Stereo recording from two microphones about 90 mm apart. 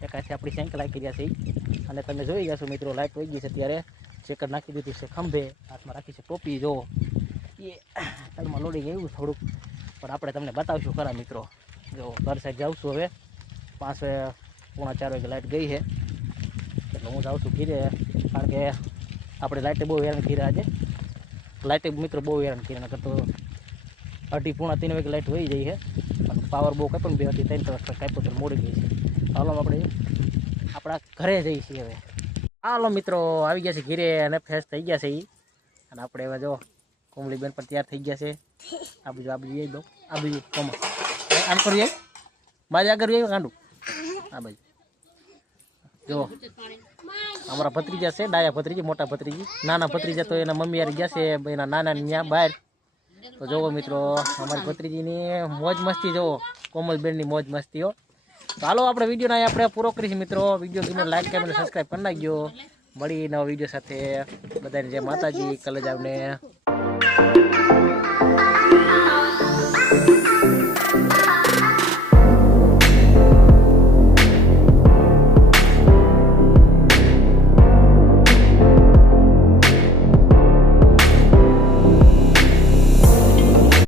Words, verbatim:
એકાથી આપણી સેન્ક રાખી રહ્યા છે અને તમે જોઈ જશો મિત્રો લાઇટ વહી ગઈ છે ત્યારે ચેકર નાખી દીધું છે ખંભે, હાથમાં રાખી છે ટોપી. જો એ તળમાં લોડી ગયું થોડુંક, પણ આપણે તમને બતાવશું ખરા મિત્રો. જો ઘર સાઈડ જાઉં છું હવે, પાંચ પોણા ચાર વાગે લાઇટ ગઈ છે એટલે હું જાઉં છું ઘીરે, કારણ કે આપણે લાઇટે બહુ હેરાન કરી આજે. લાઇટે મિત્રો બહુ હેરાન કરી, નકર તો અઢી પૂણા ત્રણ વાગે લાઇટ વહી જઈ છે અને પાવર બહુ કંઈ પણ બે હતી ત્રણ વર્ષ કાંઈ પણ મોડી ગઈ છે. હાલો આપણે આપણા ઘરે જઈએ છીએ હવે. હાલો મિત્રો આવી ગયા છે ઘીરે અને ફ્રેશ થઈ ગયા છે એ, અને આપણે હવે જો કોમલીબેન પણ તૈયાર થઈ ગયા છે. આ બીજું આ બીજું જઈ દો, આ બીજું કોમો આમ કરીએ બાજુ આગળ જઈએ કાંડું આ બાજુ. જો અમારા ભત્રીજા છે, ડાયા ભત્રીજી, મોટા ભત્રીજી, નાના ભત્રીજા તો એના મમ્મી યાર ગયા છે એના નાના ત્યાં બહાર. તો જોવો મિત્રો અમારી ભત્રીજીની મોજ મસ્તી જોવો, કોમલબેનની મોજ મસ્તીઓ. તો હાલો આપણે વિડીયોના આપણે પૂરો કરીશું મિત્રો. વિડીયો ગમે લાઈક કરીને સબસ્ક્રાઈબ કરી નાખજો. મળી નવા વિડીયો સાથે. બધાને જય માતાજી, કલેજાવને.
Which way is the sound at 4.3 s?
40° right (ahead or behind).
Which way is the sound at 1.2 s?
20° right (ahead or behind).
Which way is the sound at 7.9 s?
5° right (ahead or behind).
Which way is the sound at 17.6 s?
25° right (ahead or behind).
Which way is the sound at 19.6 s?
25° right (ahead or behind).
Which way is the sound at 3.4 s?
50° right (ahead or behind).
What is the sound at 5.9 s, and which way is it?
Speech, centre (ahead or behind).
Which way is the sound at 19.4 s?
10° right (ahead or behind).